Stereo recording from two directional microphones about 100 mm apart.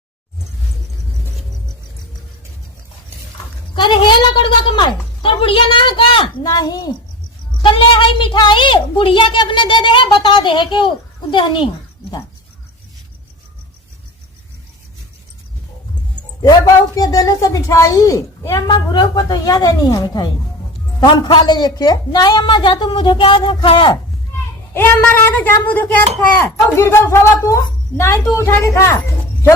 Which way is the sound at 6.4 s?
40° left (ahead or behind).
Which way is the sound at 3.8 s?
50° left (ahead or behind).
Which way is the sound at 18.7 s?
45° left (ahead or behind).